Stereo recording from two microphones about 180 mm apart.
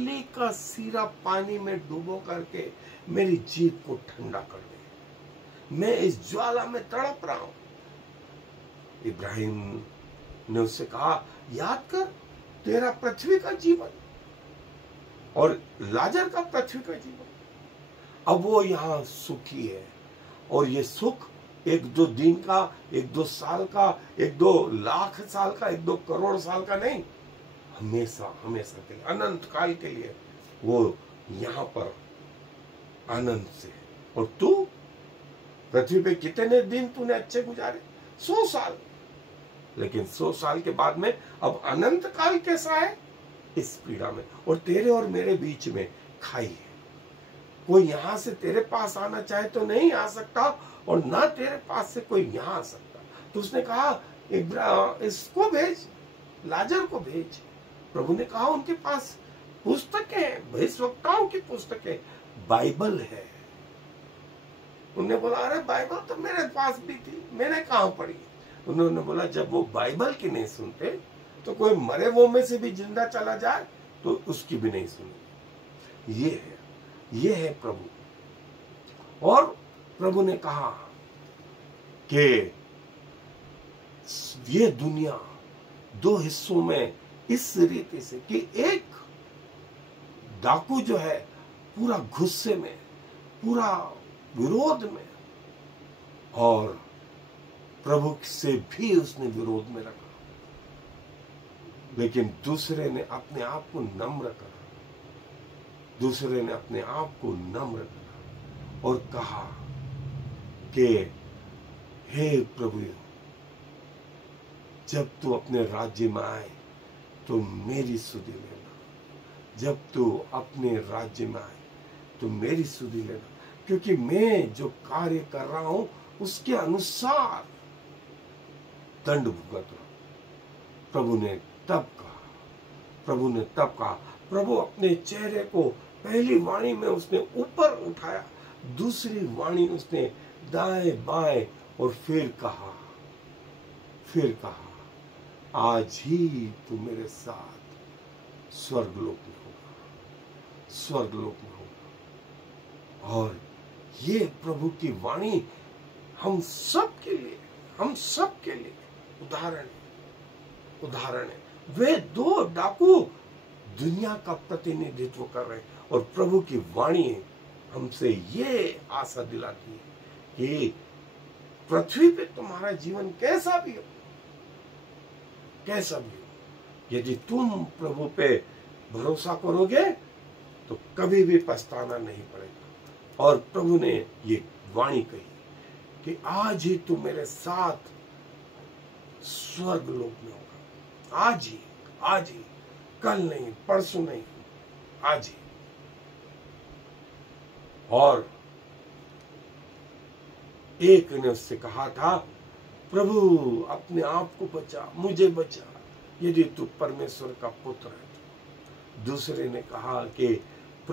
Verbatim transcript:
बिल्ली का सिरप पानी में डुबो करके मेरी जीभ को ठंडा कर दे। मैं इस ज्वाला में तड़प रहा हूं। इब्राहिम ने उससे कहा, याद कर तेरा पृथ्वी का जीवन और लाजर का पृथ्वी का जीवन। अब वो यहाँ सुखी है और ये सुख एक दो दिन का, एक दो साल का, एक दो लाख साल का, एक दो करोड़ साल का नहीं, हमेशा हमेशा के लिए, अनंत काल के लिए वो यहाँ पर आनंद से। और तू पृथ्वी पे कितने दिन तूने अच्छे गुजारे? सौ साल। लेकिन सौ साल के बाद में अब अनंत काल कैसा है? इस पीड़ा में। और तेरे और मेरे बीच में खाई है। कोई यहां से तेरे पास आना चाहे तो नहीं आ सकता और ना तेरे पास से कोई यहां आ सकता। तो उसने कहा, इसको भेज, लाजर को भेज। प्रभु ने कहा, उनके पास पुस्तकें, भविष्यवक्ताओं की पुस्तकें, बाइबल है। उन्होंने बोला, अरे बाइबल तो मेरे पास भी थी, मैंने कहां पढ़ी? उन्होंने बोला, जब वो बाइबल की नहीं सुनते तो कोई मरे वो में से भी जिंदा चला जाए तो उसकी भी नहीं सुनेंगे। ये है, ये है प्रभु। और प्रभु ने कहा कि ये दुनिया दो हिस्सों में इस रीति से कि एक डाकू जो है पूरा गुस्से में, पूरा विरोध में, और प्रभु से भी उसने विरोध में रखा, लेकिन दूसरे ने अपने आप को नम्र करा। दूसरे ने अपने आप को नम्र करा और कहा कि हे प्रभु, जब तू अपने राज्य में आए तो मेरी सुधि लेना। जब तू अपने राज्य में आए तो मेरी सुधि लेना, क्योंकि मैं जो कार्य कर रहा हूं उसके अनुसार दंड भुगत रहा। प्रभु ने तब कहा, प्रभु ने तब कहा, प्रभु अपने चेहरे को पहली वाणी में उसने ऊपर उठाया, दूसरी वाणी उसने दाएं बाएं, और फिर कहा, फिर कहा, आज ही तू मेरे साथ स्वर्गलोक में होगा, स्वर्गलोक में होगा। और ये प्रभु की वाणी हम सब के लिए, हम सब के लिए उदाहरण है, उदाहरण है। वे दो डाकू दुनिया का प्रतिनिधित्व कर रहे हैं और प्रभु की वाणी हमसे ये आशा दिलाती है कि पृथ्वी पे तुम्हारा जीवन कैसा भी हो, कैसा भी हो, यदि तुम प्रभु पे भरोसा करोगे तो कभी भी पछताना नहीं पड़ेगा। और प्रभु ने ये वाणी कही कि आज ही तू मेरे साथ स्वर्ग लोक में होगा। आज ही, आज ही, कल नहीं, परसों नहीं, आज ही। और एक ने उससे कहा था, प्रभु अपने आप को बचा, मुझे बचा, यदि तू परमेश्वर का पुत्र है। दूसरे ने कहा कि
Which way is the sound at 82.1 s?
20° right (ahead or behind).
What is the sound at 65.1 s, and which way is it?
Speech, 15° right (ahead or behind).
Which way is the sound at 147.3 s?
20° right (ahead or behind).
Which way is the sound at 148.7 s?
15° right (ahead or behind).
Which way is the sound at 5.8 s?
15° right (ahead or behind).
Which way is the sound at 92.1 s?
20° right (ahead or behind).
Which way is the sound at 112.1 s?
20° right (ahead or behind).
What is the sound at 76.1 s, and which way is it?
Speech, 15° right (ahead or behind).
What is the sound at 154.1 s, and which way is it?
Speech, 20° right (ahead or behind).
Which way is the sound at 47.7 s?
20° right (ahead or behind).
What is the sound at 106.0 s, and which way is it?
Speech, 20° right (ahead or behind).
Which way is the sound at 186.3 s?
15° right (ahead or behind).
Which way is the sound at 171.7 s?
10° right (ahead or behind).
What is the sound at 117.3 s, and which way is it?
Speech, 20° right (ahead or behind).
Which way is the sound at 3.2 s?
15° right (ahead or behind).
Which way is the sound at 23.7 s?
15° right (ahead or behind).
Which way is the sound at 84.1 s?
20° right (ahead or behind).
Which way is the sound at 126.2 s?
20° right (ahead or behind).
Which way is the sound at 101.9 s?
20° right (ahead or behind).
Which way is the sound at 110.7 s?
15° right (ahead or behind).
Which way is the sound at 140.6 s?
15° right (ahead or behind).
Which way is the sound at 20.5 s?
15° right (ahead or behind).